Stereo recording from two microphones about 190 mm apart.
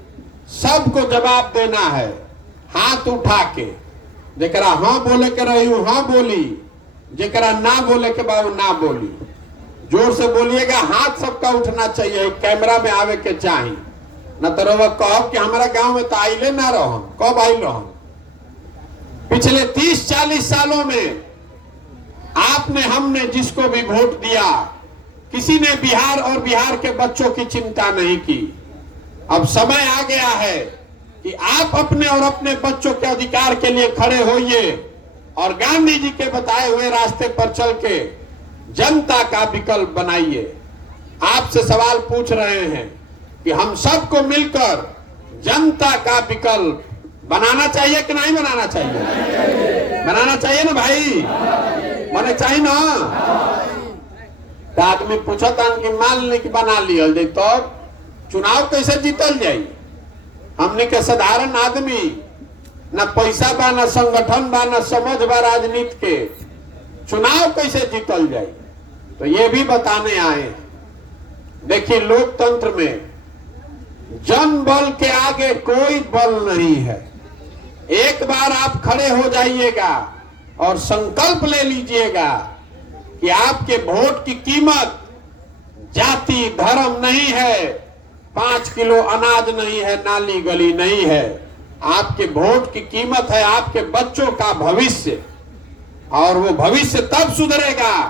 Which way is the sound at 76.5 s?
50° right (ahead or behind).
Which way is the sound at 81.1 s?
50° right (ahead or behind).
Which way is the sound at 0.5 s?
50° right (ahead or behind).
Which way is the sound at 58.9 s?
50° right (ahead or behind).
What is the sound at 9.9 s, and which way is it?
Speech, 50° right (ahead or behind).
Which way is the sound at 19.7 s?
45° right (ahead or behind).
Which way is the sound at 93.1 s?
50° right (ahead or behind).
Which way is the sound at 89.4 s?
50° right (ahead or behind).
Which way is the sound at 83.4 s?
45° right (ahead or behind).